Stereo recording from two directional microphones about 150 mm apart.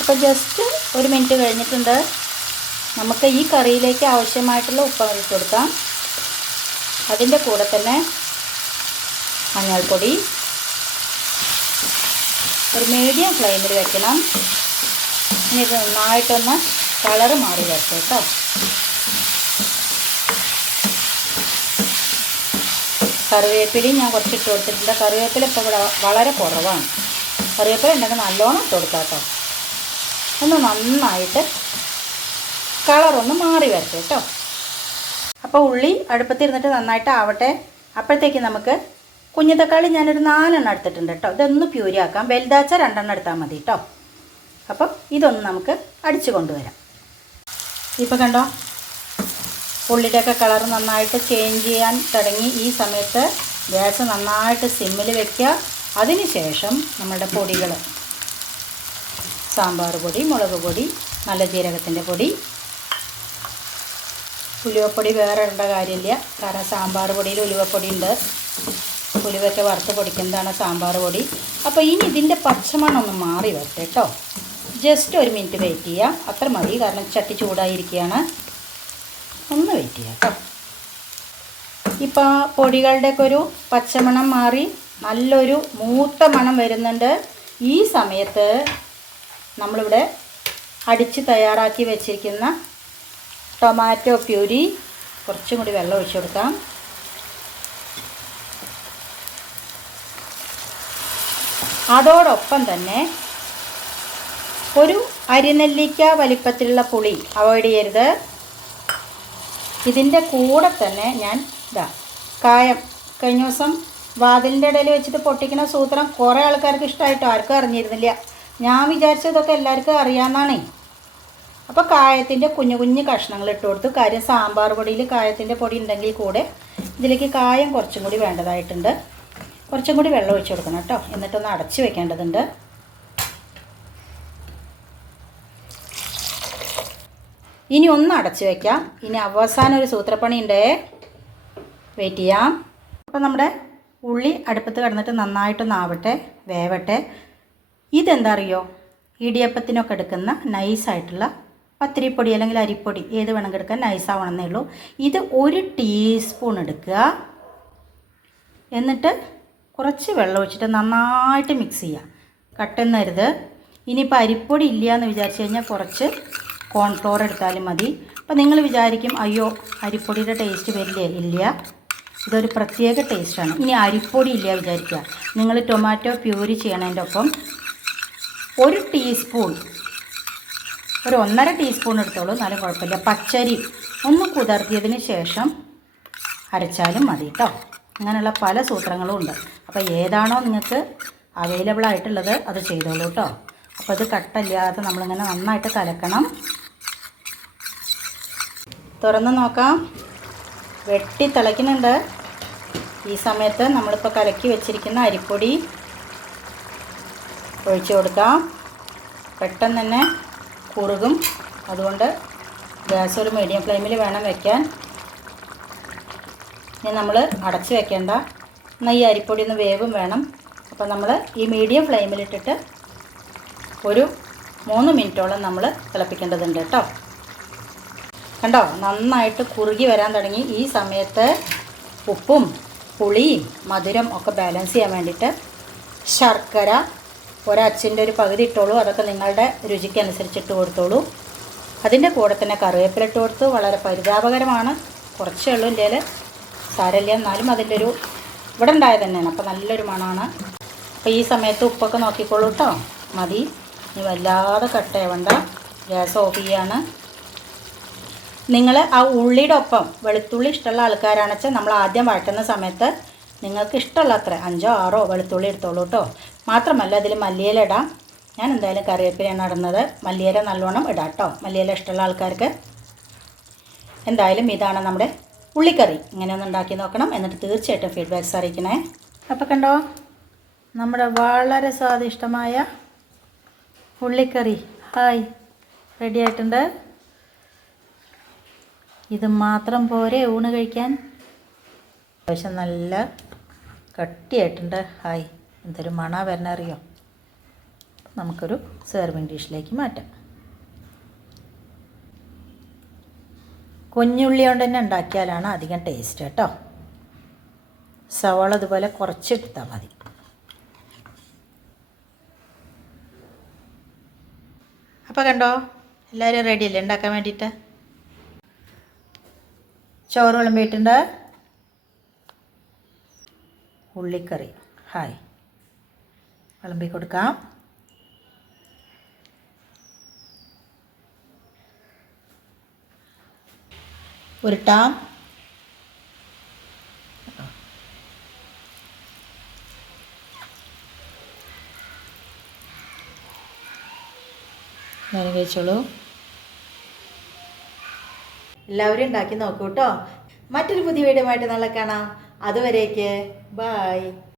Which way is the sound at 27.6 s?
5° right (ahead or behind).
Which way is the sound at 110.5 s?
10° right (ahead or behind).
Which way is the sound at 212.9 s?
10° right (ahead or behind).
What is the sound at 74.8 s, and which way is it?
Speech, 5° right (ahead or behind).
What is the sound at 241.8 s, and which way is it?
Speech, centre (ahead or behind).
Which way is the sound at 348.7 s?
Centre (ahead or behind).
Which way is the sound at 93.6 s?
15° right (ahead or behind).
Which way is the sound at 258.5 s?
5° right (ahead or behind).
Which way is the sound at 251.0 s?
5° right (ahead or behind).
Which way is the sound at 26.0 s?
5° right (ahead or behind).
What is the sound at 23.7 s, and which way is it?
Speech, 5° right (ahead or behind).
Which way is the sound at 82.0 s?
5° right (ahead or behind).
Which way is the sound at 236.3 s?
15° right (ahead or behind).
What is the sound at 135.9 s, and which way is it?
Water, centre (ahead or behind).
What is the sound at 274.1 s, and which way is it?
Speech, centre (ahead or behind).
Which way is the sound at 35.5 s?
Centre (ahead or behind).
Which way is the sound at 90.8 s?
10° right (ahead or behind).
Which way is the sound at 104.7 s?
5° right (ahead or behind).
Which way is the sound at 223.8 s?
10° right (ahead or behind).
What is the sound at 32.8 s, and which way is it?
Speech, 5° right (ahead or behind).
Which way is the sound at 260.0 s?
Centre (ahead or behind).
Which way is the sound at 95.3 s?
10° right (ahead or behind).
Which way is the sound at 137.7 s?
5° right (ahead or behind).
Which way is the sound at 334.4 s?
55° right (ahead or behind).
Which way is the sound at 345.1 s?
50° right (ahead or behind).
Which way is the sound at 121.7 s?
10° right (ahead or behind).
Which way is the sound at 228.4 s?
5° right (ahead or behind).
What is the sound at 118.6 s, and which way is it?
A woman's voice, 10° right (ahead or behind).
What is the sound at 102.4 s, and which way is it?
Frying, centre (ahead or behind).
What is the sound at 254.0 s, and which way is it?
Speech, 10° right (ahead or behind).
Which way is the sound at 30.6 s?
Centre (ahead or behind).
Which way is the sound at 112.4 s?
10° right (ahead or behind).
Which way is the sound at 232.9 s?
15° right (ahead or behind).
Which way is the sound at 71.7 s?
5° right (ahead or behind).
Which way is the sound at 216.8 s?
10° right (ahead or behind).